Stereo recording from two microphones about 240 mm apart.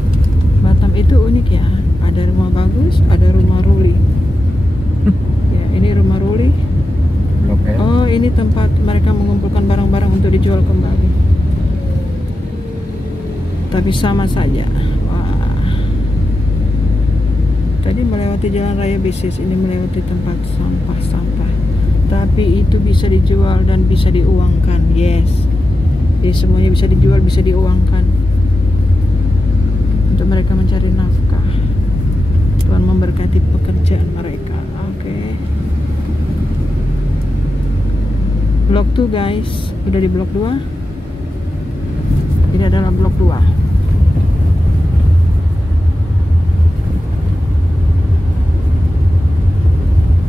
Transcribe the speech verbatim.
Batam itu unik ya, ada rumah bagus, ada rumah Ruli. Ya, ini rumah Ruli. Okay. Oh, ini tempat mereka mengumpulkan barang-barang untuk dijual kembali. Tapi sama saja. Wah. Tadi melewati jalan raya bisnis, ini melewati tempat sampah-sampah. Tapi itu bisa dijual dan bisa diuangkan. Yes. Jadi semuanya bisa dijual, bisa diuangkan untuk mereka mencari nafkah. Tuhan memberkati pekerjaan mereka. Oke. Okay. Blok dua guys, udah di blok dua. Ini adalah blok dua.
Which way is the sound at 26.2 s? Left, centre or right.
Left.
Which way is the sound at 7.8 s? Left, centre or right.
Centre.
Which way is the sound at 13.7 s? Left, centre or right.
Centre.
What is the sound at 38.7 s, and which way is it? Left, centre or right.
Speech, left.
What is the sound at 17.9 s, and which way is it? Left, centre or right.
Speech, left.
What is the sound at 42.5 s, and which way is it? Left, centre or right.
Speech, centre.